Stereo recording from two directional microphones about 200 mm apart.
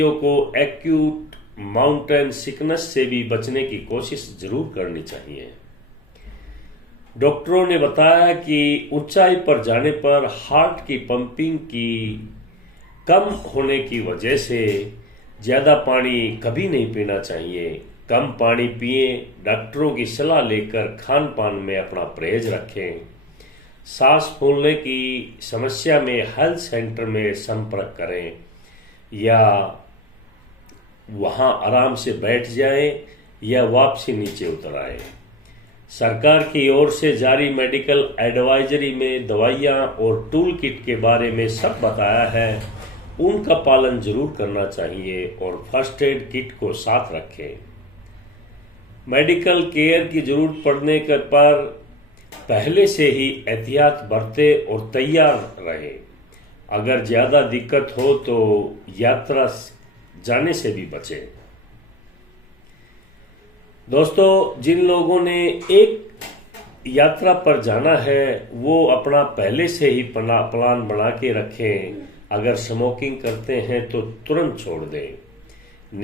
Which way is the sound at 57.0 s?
50° left (ahead or behind).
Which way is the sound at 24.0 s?
50° left (ahead or behind).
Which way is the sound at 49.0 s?
50° left (ahead or behind).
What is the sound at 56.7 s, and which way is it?
Speech, 50° left (ahead or behind).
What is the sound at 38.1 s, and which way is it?
Speech, 45° left (ahead or behind).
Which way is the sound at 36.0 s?
45° left (ahead or behind).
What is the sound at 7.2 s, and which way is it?
Speech, 45° left (ahead or behind).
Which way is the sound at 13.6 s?
50° left (ahead or behind).